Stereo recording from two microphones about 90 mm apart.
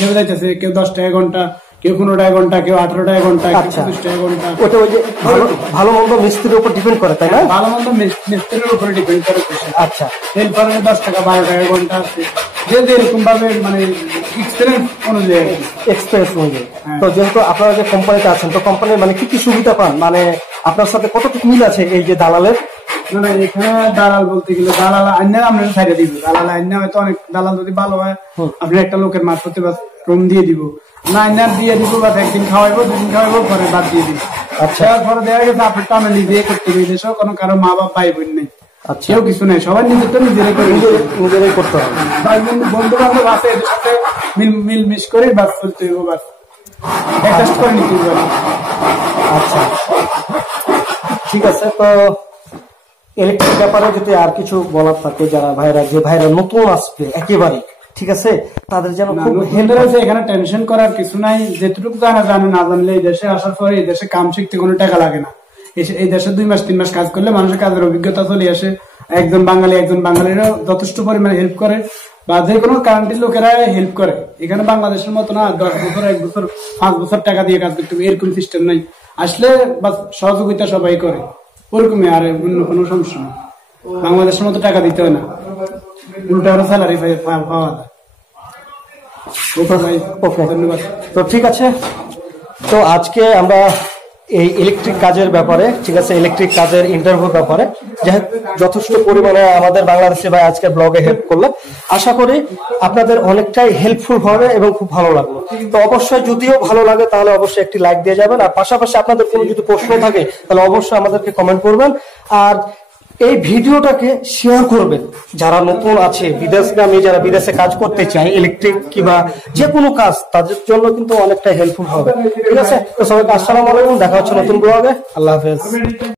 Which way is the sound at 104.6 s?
20° left (ahead or behind).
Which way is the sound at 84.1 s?
25° right (ahead or behind).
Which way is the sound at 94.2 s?
5° left (ahead or behind).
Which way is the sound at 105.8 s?
5° left (ahead or behind).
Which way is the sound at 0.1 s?
30° right (ahead or behind).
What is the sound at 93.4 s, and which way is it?
A man's voice, 15° left (ahead or behind).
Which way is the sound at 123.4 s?
15° left (ahead or behind).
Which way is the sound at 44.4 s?
25° right (ahead or behind).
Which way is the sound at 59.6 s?
20° right (ahead or behind).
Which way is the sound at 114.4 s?
5° left (ahead or behind).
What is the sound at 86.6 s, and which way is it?
A man's voice, 25° right (ahead or behind).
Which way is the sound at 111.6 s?
20° left (ahead or behind).